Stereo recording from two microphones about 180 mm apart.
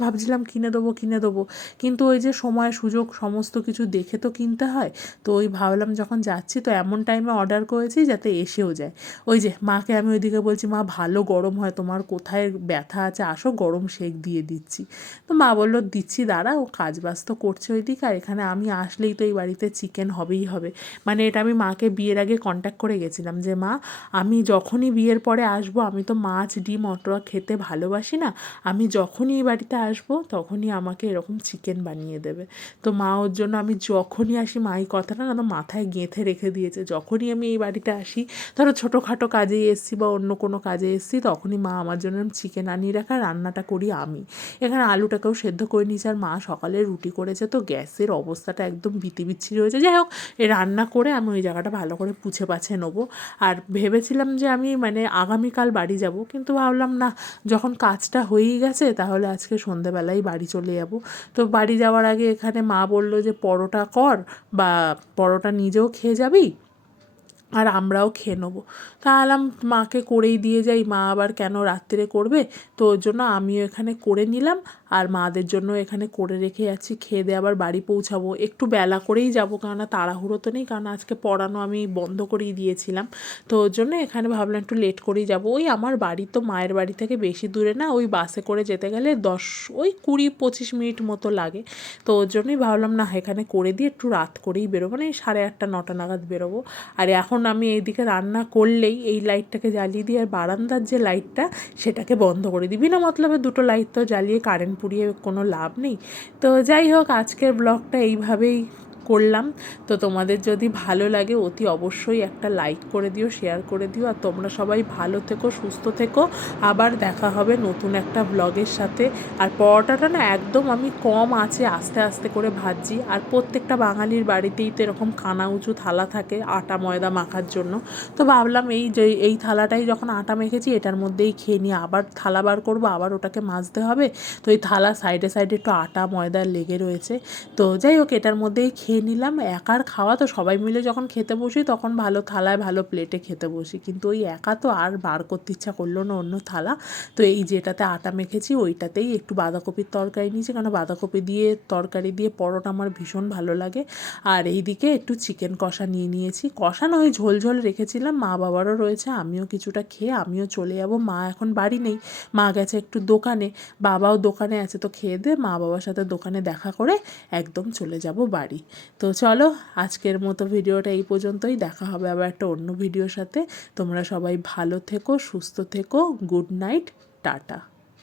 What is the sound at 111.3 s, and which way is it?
Speech, 10° left (ahead or behind).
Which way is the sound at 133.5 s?
15° left (ahead or behind).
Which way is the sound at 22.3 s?
5° left (ahead or behind).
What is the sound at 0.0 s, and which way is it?
Speech, 20° left (ahead or behind).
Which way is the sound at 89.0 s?
5° left (ahead or behind).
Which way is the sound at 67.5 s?
15° left (ahead or behind).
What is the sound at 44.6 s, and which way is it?
A woman's voice, 15° left (ahead or behind).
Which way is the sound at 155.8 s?
15° left (ahead or behind).